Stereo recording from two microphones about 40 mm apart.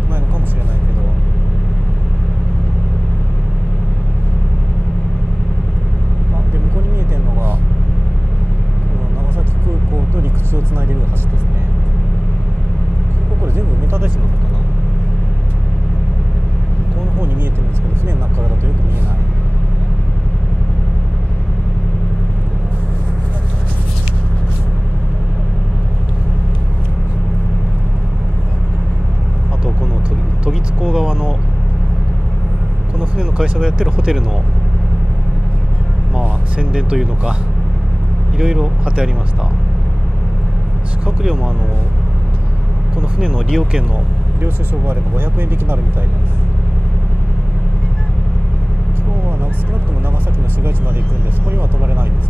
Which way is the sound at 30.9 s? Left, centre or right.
Centre.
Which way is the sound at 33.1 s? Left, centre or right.
Right.